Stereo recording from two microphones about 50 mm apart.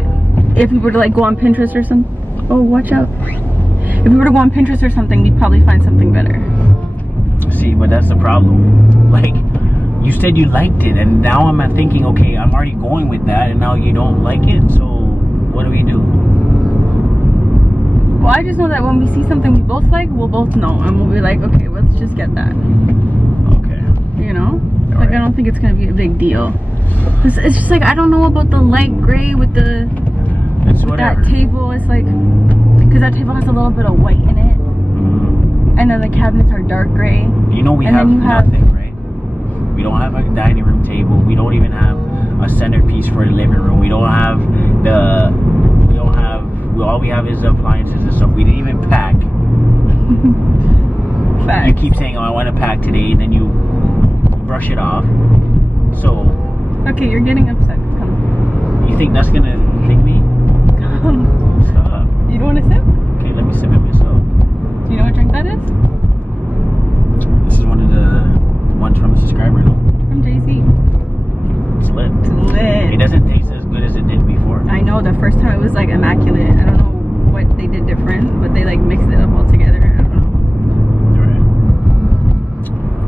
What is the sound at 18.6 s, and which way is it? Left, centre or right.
Speech, left.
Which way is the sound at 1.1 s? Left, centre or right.
Right.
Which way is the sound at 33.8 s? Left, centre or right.
Left.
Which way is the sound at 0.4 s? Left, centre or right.
Left.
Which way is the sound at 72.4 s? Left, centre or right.
Left.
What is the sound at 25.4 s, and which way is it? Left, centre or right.
Speech, right.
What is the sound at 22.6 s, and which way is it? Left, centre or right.
Speech, left.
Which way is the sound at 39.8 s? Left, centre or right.
Left.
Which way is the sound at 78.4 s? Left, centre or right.
Right.